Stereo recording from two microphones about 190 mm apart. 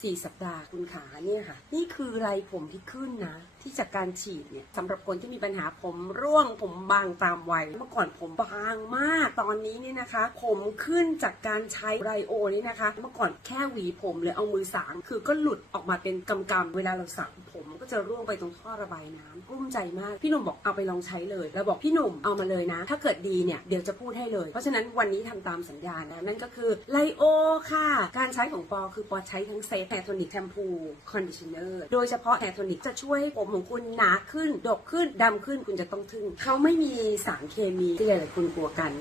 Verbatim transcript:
สี่สัปดาห์คุณขาเนี่ยค่ะนี่คือไรผมที่ขึ้นนะที่จากการฉีดเนี่ยสำหรับคนที่มีปัญหาผมร่วงผมบางตามวัยเมื่อก่อนผมบางมากตอนนี้นี่นะคะผมขึ้นจากการใช้ไรโอนี่นะคะเมื่อก่อนแค่หวีผมเลยเอามือสางคือก็หลุดออกมาเป็นกำกำเวลาเราสางผมก็จะร่วงไปตรงท่อระบายน้ำกลุ้มใจมากพี่หนุ่มบอกเอาไปลองใช้เลยแล้วบอกพี่หนุ่มเอามาเลยนะถ้าเกิดดีเนี่ยเดี๋ยวจะพูดให้เลยเพราะฉะนั้นวันนี้ทำตามสัญญานะนั่นก็คือไรโอค่ะการใช้ของปอคือปอใช้ทั้งเซตแฮร์โทนิกแชมพูคอนดิชเนอร์โดยเฉพาะแฮร์โทนิกจะช่วยให้ผมของคุณหนาขึ้นดกขึ้นดำขึ้นคุณจะต้องทึ่งเขาไม่มีสารเคมีที่หลายๆคนกลัวกัน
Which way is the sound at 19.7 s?
15° left (ahead or behind).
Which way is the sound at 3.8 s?
15° left (ahead or behind).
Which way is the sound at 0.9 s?
20° left (ahead or behind).